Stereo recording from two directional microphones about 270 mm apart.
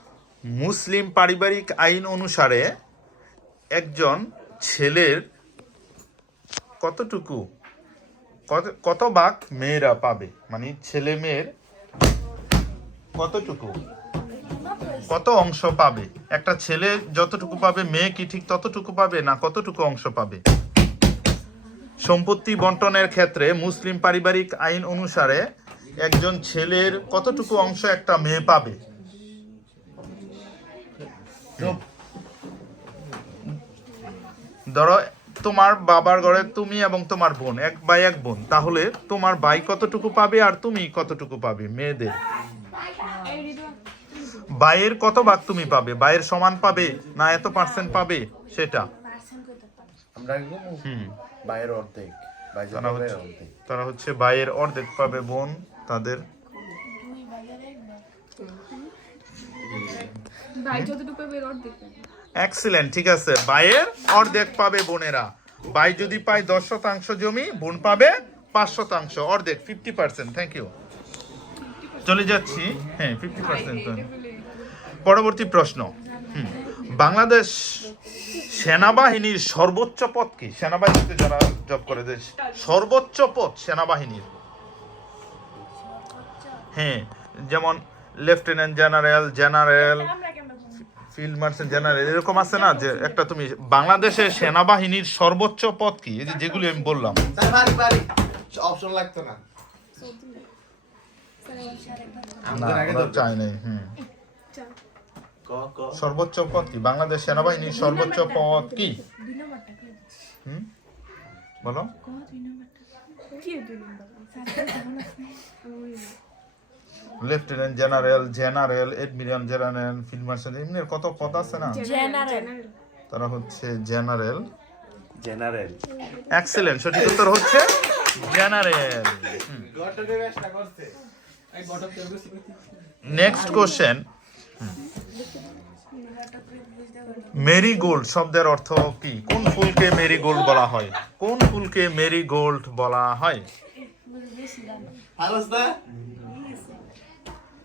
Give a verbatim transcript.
মুসলিম পারিবারিক আইন অনুসারে একজন ছেলের কতটুকু কত কত ভাগ মেয়েরা পাবে, মানে ছেলে মেয়ের কতটুকু কত অংশ পাবে? একটা ছেলে যতটুকু পাবে মেয়ে কি ঠিক ততটুকু পাবে না কতটুকু অংশ পাবে? সম্পত্তি বন্টনের ক্ষেত্রে মুসলিম পারিবারিক আইন অনুসারে একজন ছেলের কতটুকু অংশ একটা মেয়ে পাবে? ধরো তোমার বাবার ঘরে তুমি এবং তোমার বোন, এক ভাই এক বোন, তাহলে তোমার ভাই কতটুকু পাবে আর তুমি কতটুকু পাবে? মেয়েদের ভাইয়ের কত ভাগ তুমি পাবে? ভাইয়ের সমান পাবে না এত পার্সেন্ট পাবে? সেটা হুম ভাইয়ের অর্ধেক, তারা হচ্ছে ভাইয়ের অর্ধেক পাবে বোন তাদের। এক্সিলেন্ট, ঠিক আছে, ভাইয়ের অর্ধেক পাবে বোনেরা। ভাই যদি পায় দশ শতাংশ জমি, বোন পাবে পাঁচ শতাংশ, অর্ধেক ফিফটি পার্সেন্ট। থ্যাংক ইউ, চলে যাচ্ছি। হ্যাঁ, ফিফটি পার্সেন্ট। পরবর্তী প্রশ্ন, হুম বাংলাদেশ সেনাবাহিনীর সর্বোচ্চ পদ কি? সেনাবাহিনীতে যারা জব করে দেশ সর্বোচ্চ পদ সেনাবাহিনীর, হ্যাঁ যেমন lieutenant general, general, field marshal general, এরকম আছে না যে একটা তুমি বাংলাদেশের সেনাবাহিনীর সর্বোচ্চ পদ কি? এই যে যেগুলি আমি বললাম, অপশন লাগতো না, চাই নাই। হুম সর্বোচ্চ পদ কি? বাংলাদেশ সেনাবাহিনীর সর্বোচ্চ পদ কি? হুম বলো। Lieutenant general, general, admiral general, field marshal, এমনি কত পদ আছে না? তারা হচ্ছে জেনারেল। জেনারেল, এক্সেলেন্ট, সঠিক উত্তর হচ্ছে জেনারেল। নেক্সট কোশ্চেন, মেরিগোল্ড শব্দের অর্থ কি? কোন ফুলকে মেরিগোল্ড বলা হয়? কোন ফুলকে মেরিগোল্ড বলা হয়?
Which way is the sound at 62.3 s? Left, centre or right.
Centre.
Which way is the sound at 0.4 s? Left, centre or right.
Centre.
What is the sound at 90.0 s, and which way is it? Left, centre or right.
A woman's voice, left.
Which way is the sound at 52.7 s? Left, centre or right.
Centre.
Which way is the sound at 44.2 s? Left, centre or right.
Centre.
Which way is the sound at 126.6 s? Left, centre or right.
Centre.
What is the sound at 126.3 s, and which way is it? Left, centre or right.
A man's voice, centre.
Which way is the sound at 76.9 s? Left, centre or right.
Centre.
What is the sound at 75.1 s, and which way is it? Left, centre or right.
Speech, centre.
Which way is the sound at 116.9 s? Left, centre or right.
Centre.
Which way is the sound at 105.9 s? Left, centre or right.
Centre.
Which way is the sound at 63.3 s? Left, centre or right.
Centre.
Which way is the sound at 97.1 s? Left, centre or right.
Centre.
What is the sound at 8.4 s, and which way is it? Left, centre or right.
Speech, centre.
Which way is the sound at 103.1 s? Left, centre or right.
Centre.